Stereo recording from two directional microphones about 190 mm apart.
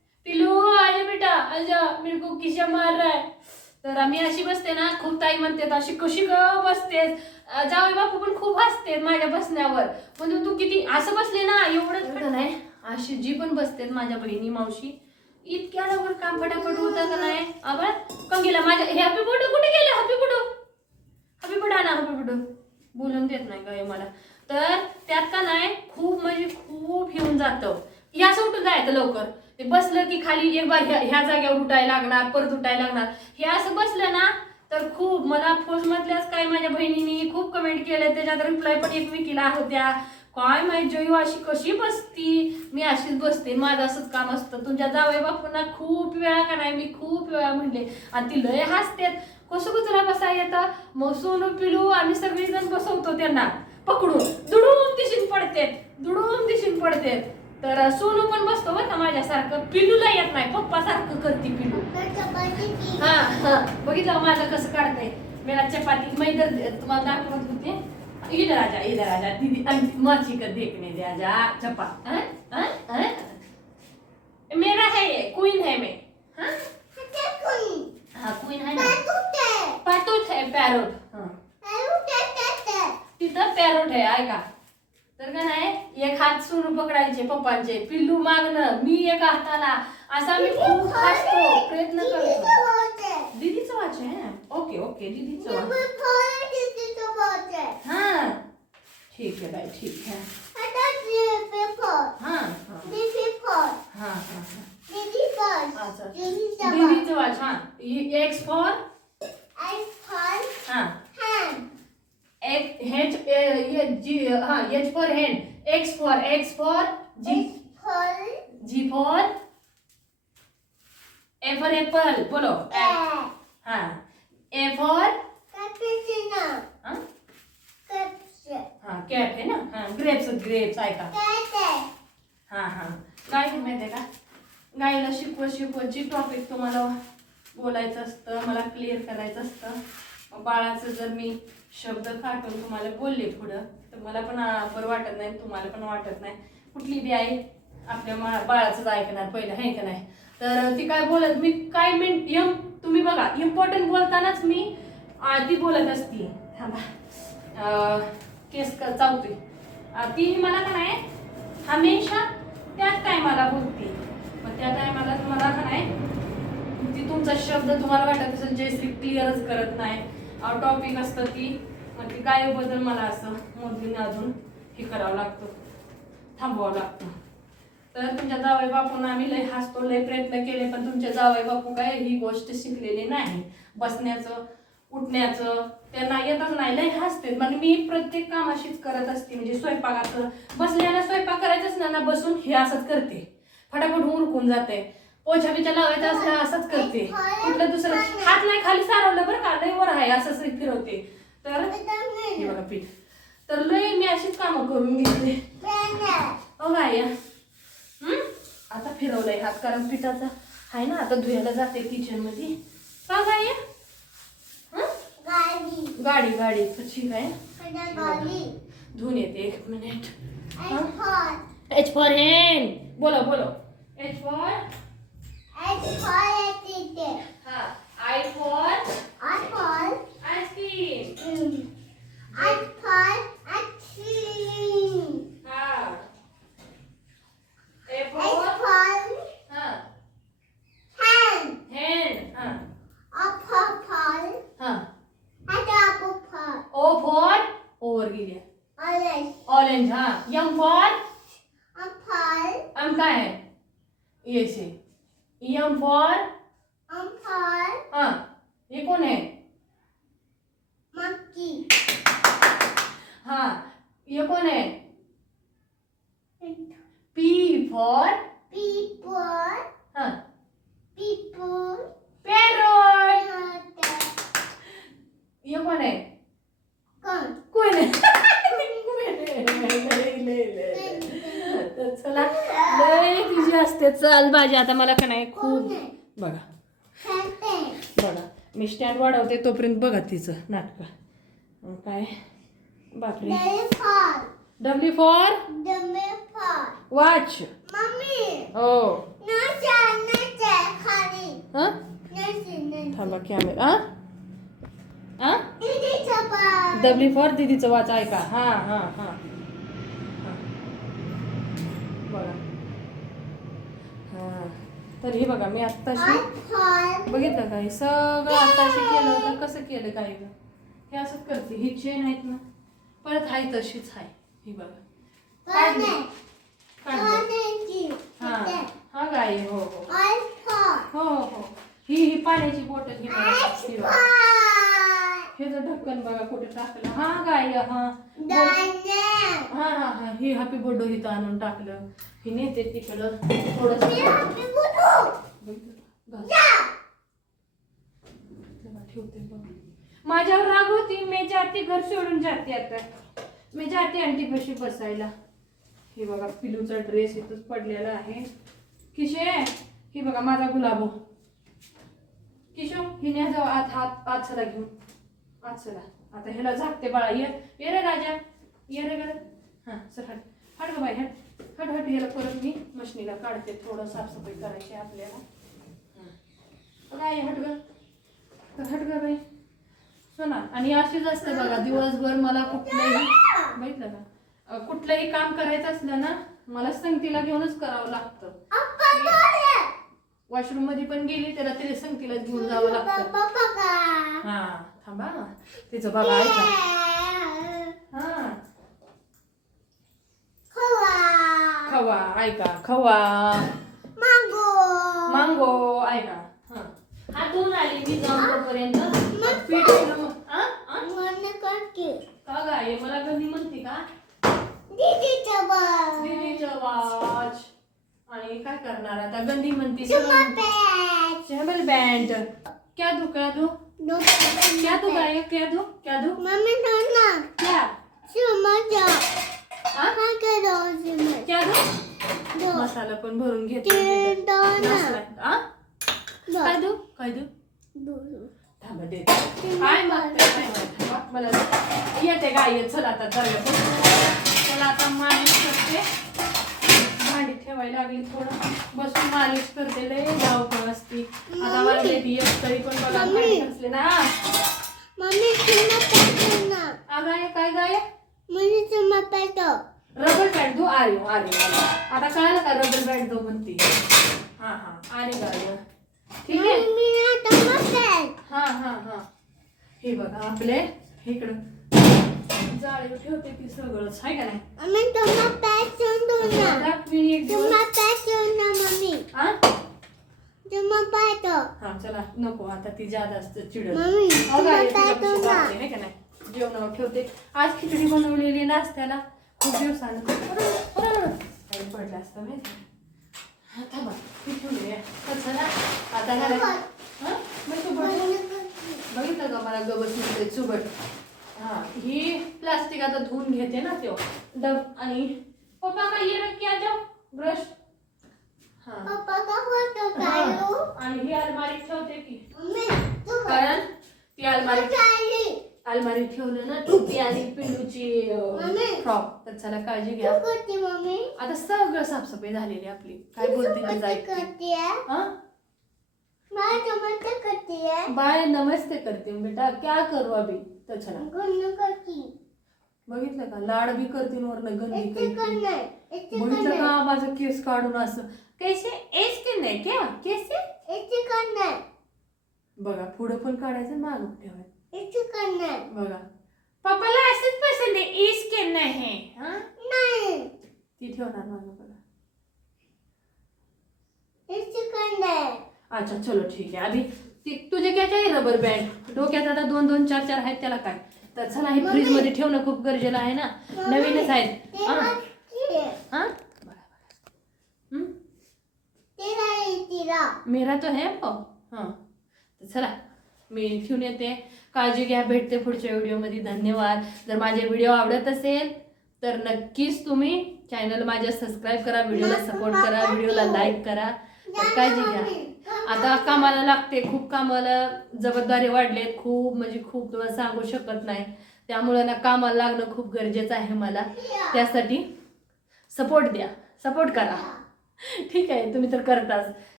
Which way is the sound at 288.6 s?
35° left (ahead or behind).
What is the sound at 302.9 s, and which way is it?
Speech, 30° left (ahead or behind).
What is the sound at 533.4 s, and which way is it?
A woman's voice, 15° left (ahead or behind).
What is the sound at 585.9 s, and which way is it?
A woman's voice, centre (ahead or behind).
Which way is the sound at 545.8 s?
15° left (ahead or behind).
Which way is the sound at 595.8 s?
Centre (ahead or behind).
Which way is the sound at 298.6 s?
20° left (ahead or behind).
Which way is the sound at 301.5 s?
25° left (ahead or behind).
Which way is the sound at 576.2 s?
Centre (ahead or behind).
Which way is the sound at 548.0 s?
15° left (ahead or behind).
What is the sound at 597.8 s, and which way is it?
A woman's voice, 5° left (ahead or behind).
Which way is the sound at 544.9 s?
Centre (ahead or behind).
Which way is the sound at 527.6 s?
15° left (ahead or behind).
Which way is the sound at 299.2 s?
Centre (ahead or behind).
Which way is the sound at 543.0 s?
15° left (ahead or behind).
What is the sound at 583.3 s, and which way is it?
A woman's voice, centre (ahead or behind).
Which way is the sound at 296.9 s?
25° left (ahead or behind).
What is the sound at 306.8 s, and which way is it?
A woman's voice, 35° left (ahead or behind).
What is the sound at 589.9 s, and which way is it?
A woman's voice, centre (ahead or behind).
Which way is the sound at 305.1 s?
30° left (ahead or behind).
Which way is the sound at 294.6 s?
25° left (ahead or behind).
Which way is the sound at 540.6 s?
Centre (ahead or behind).